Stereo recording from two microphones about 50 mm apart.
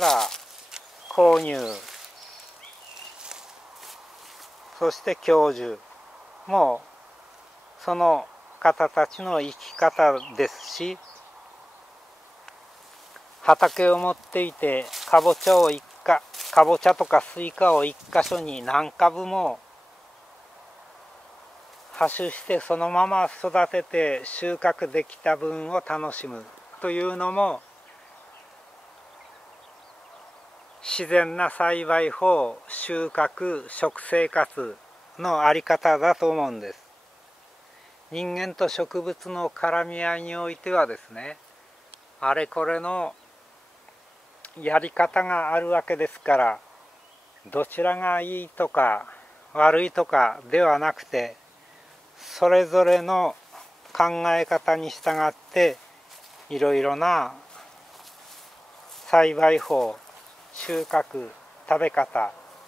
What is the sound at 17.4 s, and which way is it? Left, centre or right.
Speech, left.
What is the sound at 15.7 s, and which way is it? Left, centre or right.
Speech, centre.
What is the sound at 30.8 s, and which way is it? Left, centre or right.
Speech, centre.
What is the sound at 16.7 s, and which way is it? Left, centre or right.
Speech, centre.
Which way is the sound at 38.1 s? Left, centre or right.
Centre.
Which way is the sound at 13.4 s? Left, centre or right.
Centre.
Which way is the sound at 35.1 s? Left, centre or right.
Centre.